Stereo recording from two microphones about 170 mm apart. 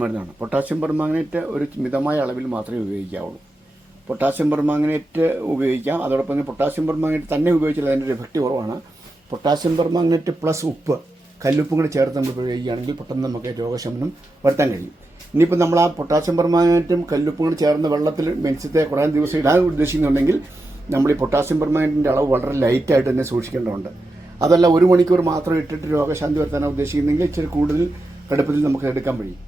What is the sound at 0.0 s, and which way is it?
Speech, 10° right (ahead or behind).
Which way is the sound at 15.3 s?
15° right (ahead or behind).